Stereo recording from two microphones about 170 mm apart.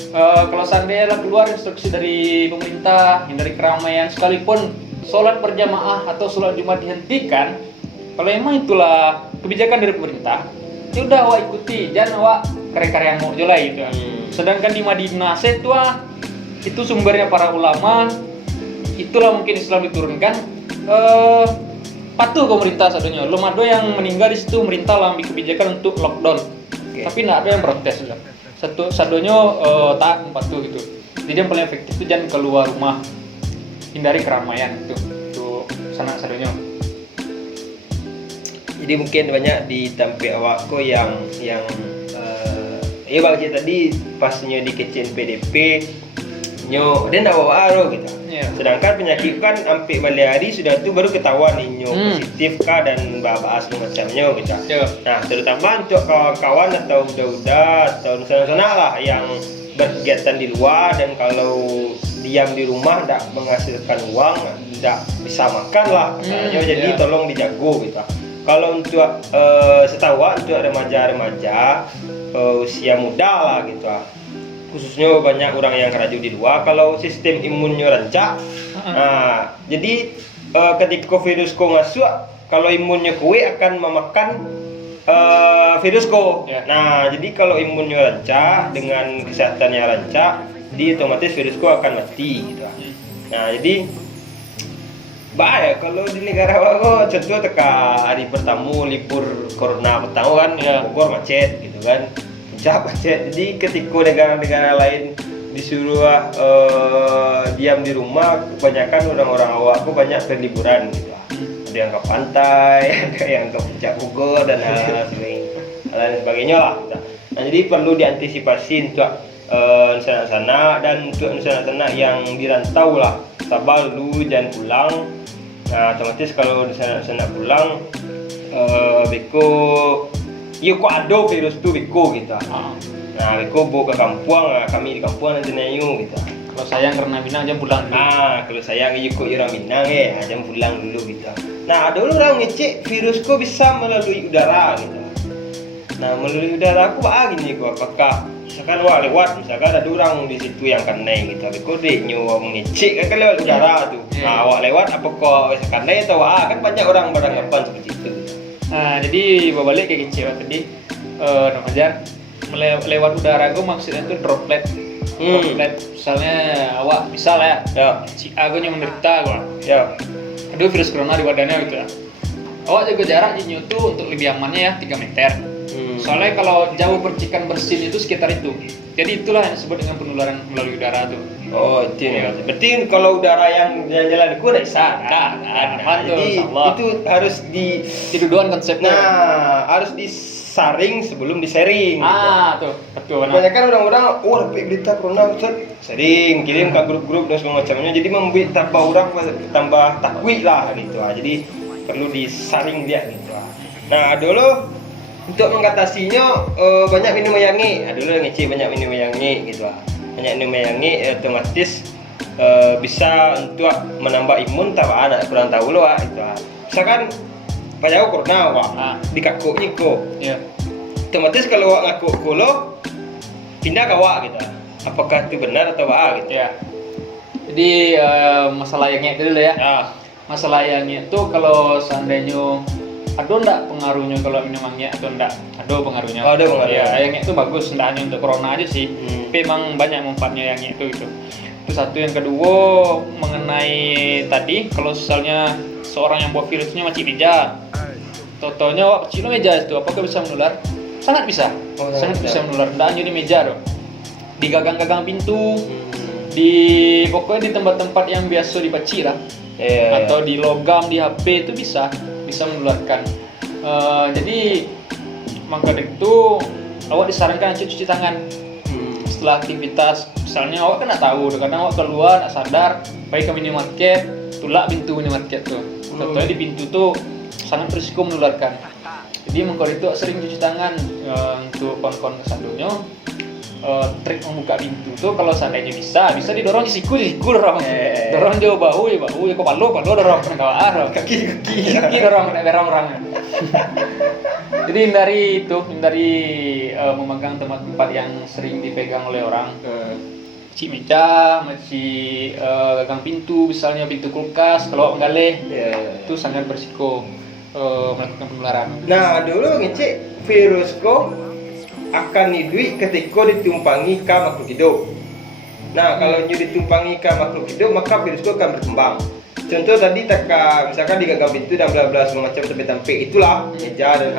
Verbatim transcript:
Uh, kalau seandainya keluar instruksi dari pemerintah, hindari keramaian, sekalipun sholat berjamaah atau sholat Jumat dihentikan, kalau memang itulah kebijakan dari pemerintah, ya udah awak ikuti, jangan awak karya-karya yang lah gitu. Hmm. Sedangkan di Madinah setua itu sumbernya para ulama, itulah mungkin Islam diturunkan. Uh, patuh pemerintah sadonya, belum ada yang meninggal di situ, pemerintah lah ambil kebijakan untuk lockdown, okay. Tapi nggak ada yang protes juga. Satu sadonya uh, tak patuh gitu. Jadi yang paling efektif itu jangan keluar rumah, hindari keramaian itu, itu sana sadonya. Jadi mungkin banyak di tempat awakku yang yang uh, ya bang tadi pasnya di kecil P D P nyo dia ndak bawa aro gitu. Yeah. Sedangkan penyakit kan sampai balik hari sudah tu baru ketahuan nyo hmm. positif kah dan bahas macamnya gitu. Yeah. Nah, terutama untuk kawan-kawan atau udah-udah atau sana-sana lah yang berkegiatan di luar dan kalau diam di rumah ndak menghasilkan uang, ndak bisa makan lah misalnya, hmm, jadi yeah. tolong dijago gitu. Kalau untuk uh, setahu untuk remaja-remaja uh, usia muda lah gitu, khususnya banyak orang yang kerja di luar, kalau sistem imunnya rancak, uh-huh. nah, jadi uh, ketika virus ko masuk, kalau imunnya kuat akan memakan uh, virus ko. Yeah. Nah, jadi kalau imunnya rancak dengan kesehatannya rancak, di otomatis virus ko akan mati gitu. Nah, jadi bahaya kalau di negara aku contoh teka hari pertama libur corona pertama kan ya. Bogor macet gitu kan, puncak macet. Jadi ketika negara-negara lain disuruh uh, diam di rumah, kebanyakan orang-orang awakku banyak berliburan gitu. Ada yang ke pantai, ada yang ke puncak Bogor dan lain sebagainya lah. Nah, jadi perlu diantisipasi untuk uh, sana-sana dan untuk sana-sana yang dirantau lah. Sabar dulu, jangan pulang. Nah, otomatis kalau di sana pulang, uh, beko, iya kok ada virus tu beko gitu. Ah. Nah, beko bawa ke kampung, kami di kampung nanti nayu gitu. Kalau sayang karena Minang jangan pulang dulu. Ah, kalau sayang iya kok orang Minang ya, jangan pulang dulu gitu. Nah, ada orang ngecek virus kok bisa melalui udara gitu. Nah, melalui udara aku apa gini kok, apakah misalkan wah lewat, misalkan ada orang di situ yang kena gitu, beko dek nyawa mengecek kan lewat udara tuh. Yeah. Nah, awak lewat apa kok kena atau ah kan banyak orang beranggapan seperti itu. Nah, jadi berbalik ke kecil tadi, uh, Nak Fajar. lewat udara gue maksudnya itu droplet. Hmm. Droplet misalnya awak misal ya, ya. Si A gue yang menderita gue. Ya. Aduh virus corona di badannya gitu ya. Awak jaga jarak jinyo tuh untuk lebih amannya ya tiga meter. Hmm. Soalnya kalau jauh percikan bersin itu sekitar itu. Jadi itulah yang disebut dengan penularan melalui udara tuh. Oh itu ya. Berarti kalau udara yang jalan-jalan itu udah sah. Nah, nah, nah, jadi itu harus di itu doang konsepnya. Nah, harus disaring sebelum di-sharing. Ah, gitu. Tuh, betul. Banyak kan orang-orang oh dapat berita corona sering kirim ke grup-grup dan segala macamnya. Jadi membuat tambah orang tambah takwi lah gitu. Jadi perlu disaring dia gitu. Nah, dulu untuk mengatasinya uh, banyak minum yangi. Nah, dulu ngeci banyak minum yangi gitu. Banyak minum yangi otomatis uh, bisa untuk menambah imun tak anak kurang tahu loh gitu. Misalkan pada corona wah ah. di kaku niko. Yeah. Otomatis kalau ngaku kulo pindah ke wak gitu. Apakah itu benar atau apa gitu ya. Jadi uh, masalah yangi dulu ya. Ah. Masalah yangi itu kalau seandainya ada enggak pengaruhnya kalau minum yangi atau enggak? Ada pengaruhnya. Oh, ada pengaruhnya. Ya, yangi itu bagus enggak hanya untuk corona aja sih. Hmm. Tapi memang banyak manfaatnya yangi itu gitu. Itu satu. Yang kedua mengenai tadi kalau misalnya seorang yang bawa virusnya macam meja. Totonya wak kecil meja itu apakah bisa menular? Sangat bisa. Oh, sangat bisa menular. Enggak hanya di meja dong. Di gagang-gagang pintu. Hmm. Di pokoknya di tempat-tempat yang biasa dipaci lah. Yeah, atau yeah. di logam di H P itu bisa bisa menularkan. Uh, jadi maka itu awak disarankan cuci tangan hmm. setelah aktivitas. Misalnya awak kan tak tahu, kadang awak keluar tak sadar, pergi ke minimarket, tulak pintu minimarket tuh. Contohnya hmm. di pintu tuh sangat berisiko menularkan. Jadi maka itu sering cuci tangan uh, untuk kawan-kawan kesandunya. Uh, trik membuka pintu tuh kalau seandainya bisa bisa didorong di siku di siku dorong eh. dorong jauh bahu ya bahu ya kok palu palu dorong kawah kaki kaki kaki dorong naik berang orang. Jadi hindari itu hindari uh, memegang tempat-tempat yang sering dipegang oleh orang. Uh. Ci meja, masih uh, gagang pintu misalnya pintu kulkas kalau mengalih yeah. itu sangat berisiko uh, melakukan penularan. Nah dulu ngecek virus kok akan hidup ketika ditumpangi ke makhluk hidup. Nah, kalau hmm. ditumpangi ke makhluk hidup, maka virus itu akan berkembang. Contoh tadi, taka, misalkan di gagang pintu dan bla bla semua macam sampai tampik itulah meja dan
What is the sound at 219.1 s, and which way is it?
Speech, 55° left (ahead or behind).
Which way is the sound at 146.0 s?
45° left (ahead or behind).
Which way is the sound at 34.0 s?
40° right (ahead or behind).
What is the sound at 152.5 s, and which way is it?
Speech, 45° left (ahead or behind).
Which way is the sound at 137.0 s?
40° right (ahead or behind).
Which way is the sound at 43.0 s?
40° left (ahead or behind).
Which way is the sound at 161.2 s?
35° right (ahead or behind).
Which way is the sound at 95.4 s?
50° left (ahead or behind).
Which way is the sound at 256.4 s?
40° right (ahead or behind).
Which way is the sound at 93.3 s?
45° left (ahead or behind).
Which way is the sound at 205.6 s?
55° left (ahead or behind).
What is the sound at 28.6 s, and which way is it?
Speech, 35° right (ahead or behind).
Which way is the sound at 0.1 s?
40° right (ahead or behind).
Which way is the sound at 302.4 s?
40° right (ahead or behind).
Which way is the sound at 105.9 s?
45° left (ahead or behind).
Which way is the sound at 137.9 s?
50° left (ahead or behind).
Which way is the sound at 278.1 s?
35° right (ahead or behind).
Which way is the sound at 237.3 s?
35° right (ahead or behind).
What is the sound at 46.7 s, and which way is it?
Speech, 45° left (ahead or behind).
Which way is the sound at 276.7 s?
40° right (ahead or behind).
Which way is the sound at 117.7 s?
40° left (ahead or behind).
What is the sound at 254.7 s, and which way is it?
Speech, 40° right (ahead or behind).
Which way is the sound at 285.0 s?
40° right (ahead or behind).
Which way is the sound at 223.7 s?
50° left (ahead or behind).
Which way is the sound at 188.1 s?
35° right (ahead or behind).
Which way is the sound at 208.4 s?
45° left (ahead or behind).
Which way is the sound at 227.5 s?
35° right (ahead or behind).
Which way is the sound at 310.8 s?
50° left (ahead or behind).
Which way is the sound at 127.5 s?
40° left (ahead or behind).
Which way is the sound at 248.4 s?
45° right (ahead or behind).